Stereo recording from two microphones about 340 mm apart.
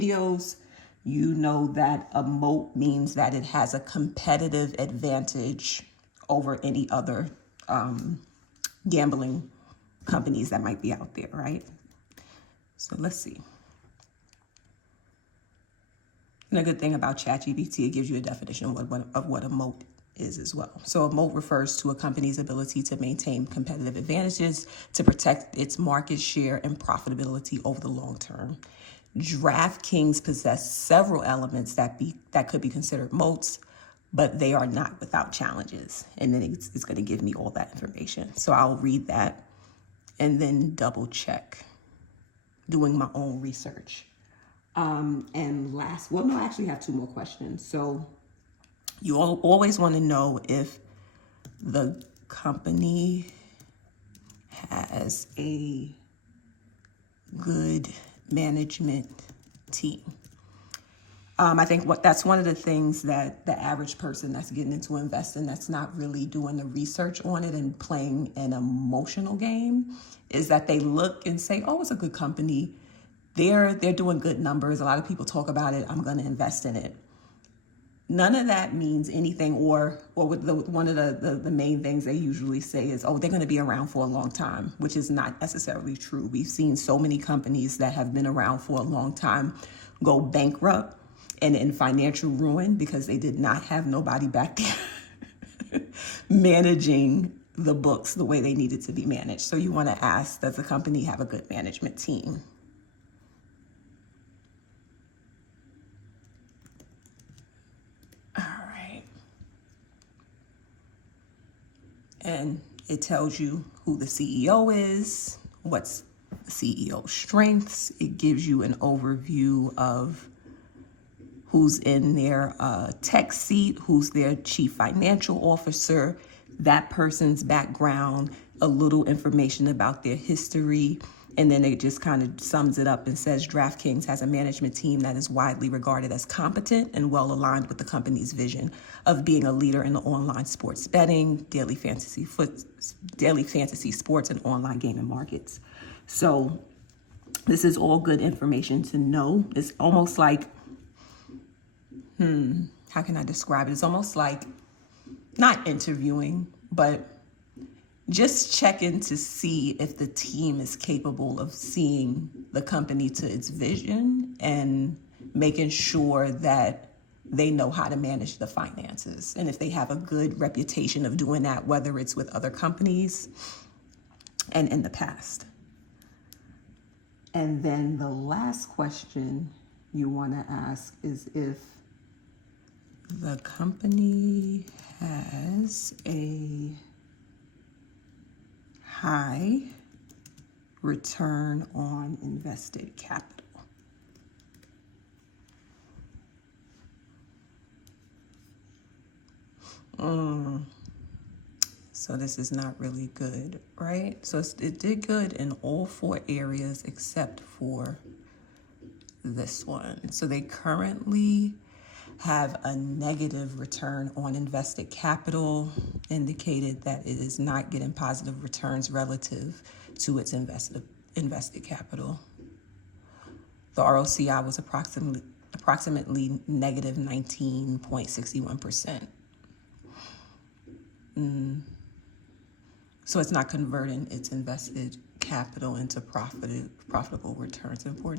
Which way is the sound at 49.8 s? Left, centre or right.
Left.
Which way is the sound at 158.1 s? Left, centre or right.
Left.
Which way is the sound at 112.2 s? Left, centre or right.
Centre.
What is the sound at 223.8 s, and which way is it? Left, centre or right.
Speech, left.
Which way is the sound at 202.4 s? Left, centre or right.
Left.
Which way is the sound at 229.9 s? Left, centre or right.
Centre.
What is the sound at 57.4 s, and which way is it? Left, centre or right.
Speech, left.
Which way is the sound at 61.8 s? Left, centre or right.
Left.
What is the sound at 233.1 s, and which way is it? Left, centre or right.
Speech, left.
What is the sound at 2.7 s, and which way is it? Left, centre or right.
Speech, centre.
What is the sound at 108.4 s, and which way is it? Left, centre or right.
Whispering, left.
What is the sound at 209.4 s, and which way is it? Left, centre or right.
Speech, left.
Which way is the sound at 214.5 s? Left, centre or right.
Centre.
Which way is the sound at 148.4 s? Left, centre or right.
Left.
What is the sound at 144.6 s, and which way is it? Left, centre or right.
Speech, left.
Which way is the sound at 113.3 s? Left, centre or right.
Left.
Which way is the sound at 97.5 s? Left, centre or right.
Left.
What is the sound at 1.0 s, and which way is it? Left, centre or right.
Speech, centre.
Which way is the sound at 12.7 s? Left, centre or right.
Left.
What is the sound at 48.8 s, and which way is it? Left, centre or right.
Speech, centre.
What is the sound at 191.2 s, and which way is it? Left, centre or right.
Speech, left.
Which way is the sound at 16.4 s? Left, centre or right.
Left.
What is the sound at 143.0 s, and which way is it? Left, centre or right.
A woman's voice, left.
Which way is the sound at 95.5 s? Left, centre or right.
Left.